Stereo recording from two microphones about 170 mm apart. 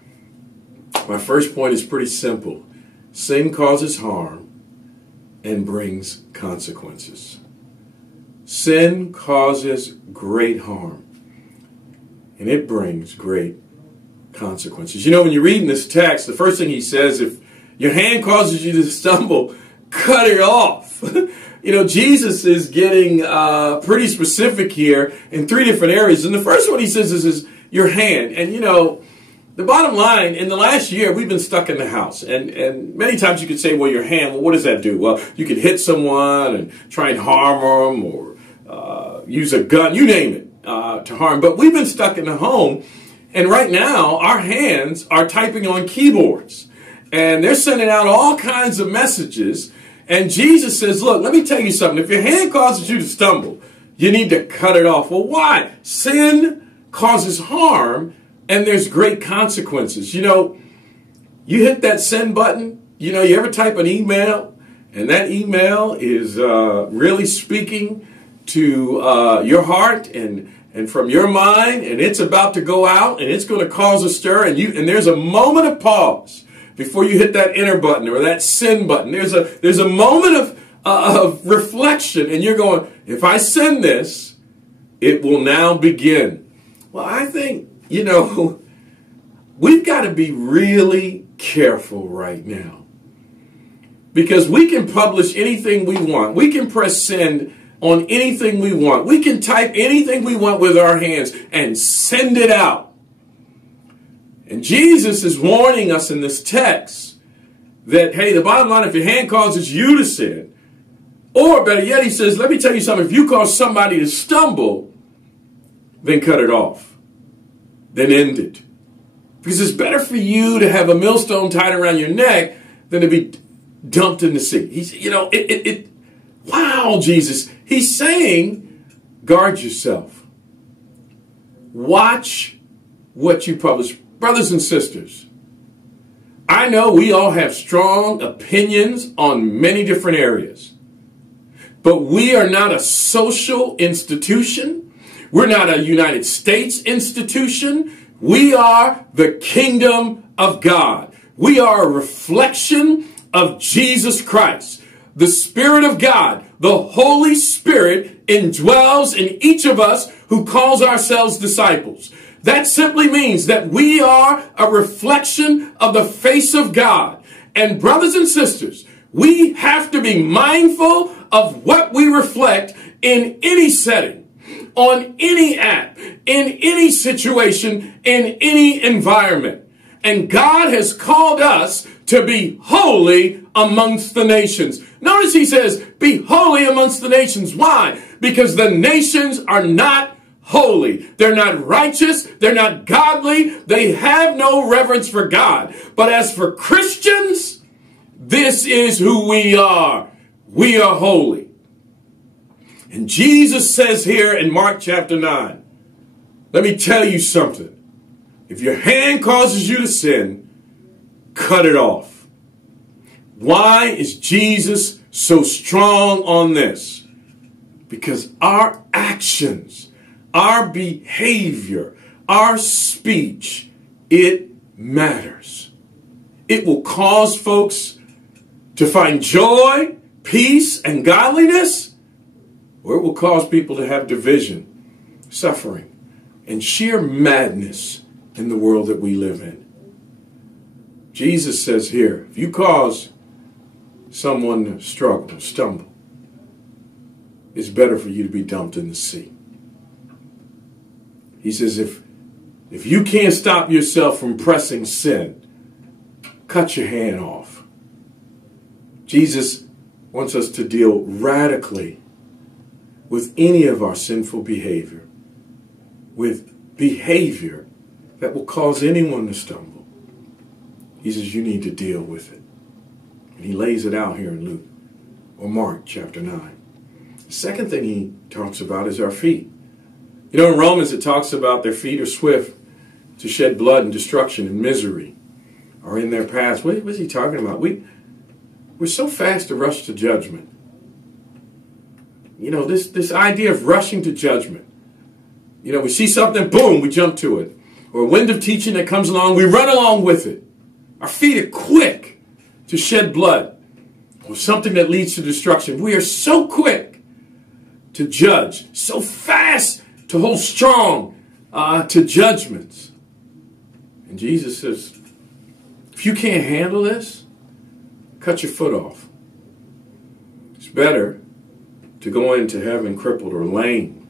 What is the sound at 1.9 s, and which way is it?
Speech, 5° right (ahead or behind).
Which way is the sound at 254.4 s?
Centre (ahead or behind).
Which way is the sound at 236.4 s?
Centre (ahead or behind).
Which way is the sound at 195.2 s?
Centre (ahead or behind).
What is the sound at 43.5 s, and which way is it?
Speech, centre (ahead or behind).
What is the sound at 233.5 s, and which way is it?
Speech, centre (ahead or behind).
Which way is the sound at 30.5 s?
Centre (ahead or behind).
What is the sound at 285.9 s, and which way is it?
Speech, centre (ahead or behind).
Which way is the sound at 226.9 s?
Centre (ahead or behind).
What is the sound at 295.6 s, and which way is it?
Speech, centre (ahead or behind).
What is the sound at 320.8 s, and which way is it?
Speech, 20° left (ahead or behind).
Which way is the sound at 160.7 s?
Centre (ahead or behind).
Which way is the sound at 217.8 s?
Centre (ahead or behind).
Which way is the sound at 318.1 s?
Centre (ahead or behind).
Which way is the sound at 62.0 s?
Centre (ahead or behind).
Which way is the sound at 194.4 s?
20° left (ahead or behind).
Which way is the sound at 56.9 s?
Centre (ahead or behind).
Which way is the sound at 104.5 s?
Centre (ahead or behind).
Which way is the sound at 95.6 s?
Centre (ahead or behind).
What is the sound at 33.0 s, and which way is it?
Speech, centre (ahead or behind).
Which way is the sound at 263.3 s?
Centre (ahead or behind).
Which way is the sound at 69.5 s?
Centre (ahead or behind).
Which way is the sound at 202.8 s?
Centre (ahead or behind).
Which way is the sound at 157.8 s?
Centre (ahead or behind).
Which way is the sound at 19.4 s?
Centre (ahead or behind).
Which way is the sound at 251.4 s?
Centre (ahead or behind).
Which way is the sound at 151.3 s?
Centre (ahead or behind).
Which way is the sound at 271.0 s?
Centre (ahead or behind).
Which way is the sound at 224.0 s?
Centre (ahead or behind).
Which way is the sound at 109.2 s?
20° left (ahead or behind).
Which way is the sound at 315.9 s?
Centre (ahead or behind).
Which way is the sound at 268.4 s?
Centre (ahead or behind).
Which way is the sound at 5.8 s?
Centre (ahead or behind).